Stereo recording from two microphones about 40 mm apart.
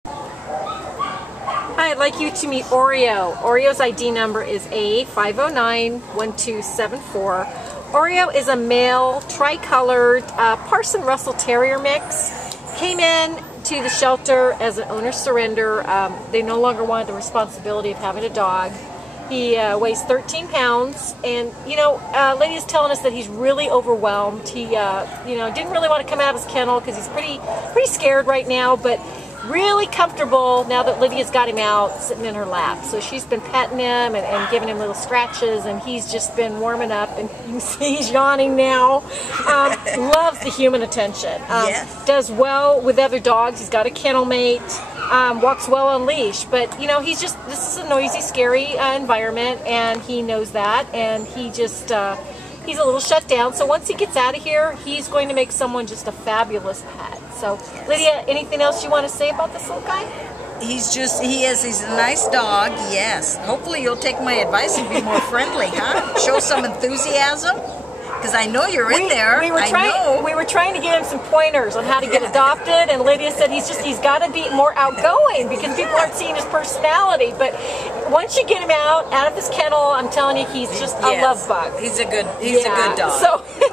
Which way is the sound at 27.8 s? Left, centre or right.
Centre.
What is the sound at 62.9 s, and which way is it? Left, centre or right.
A woman's voice, centre.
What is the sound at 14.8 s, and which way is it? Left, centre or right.
Speech, centre.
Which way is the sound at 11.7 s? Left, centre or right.
Centre.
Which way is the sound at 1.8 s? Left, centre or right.
Centre.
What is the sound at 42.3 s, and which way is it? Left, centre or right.
A woman's voice, centre.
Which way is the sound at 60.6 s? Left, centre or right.
Centre.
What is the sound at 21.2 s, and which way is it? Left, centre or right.
A woman's voice, centre.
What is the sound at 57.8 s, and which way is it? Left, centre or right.
A woman's voice, centre.